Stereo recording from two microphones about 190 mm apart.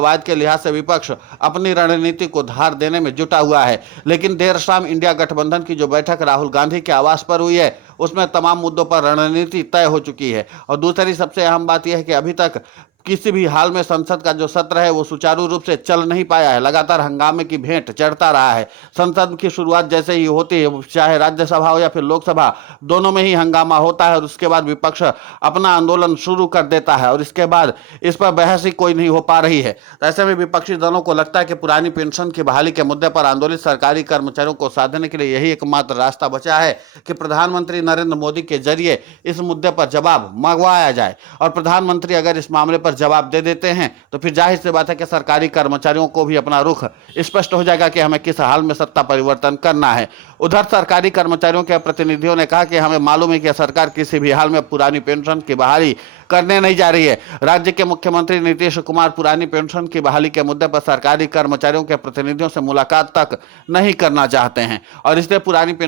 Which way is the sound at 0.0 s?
45° right (ahead or behind).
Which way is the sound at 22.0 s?
55° right (ahead or behind).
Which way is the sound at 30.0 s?
35° right (ahead or behind).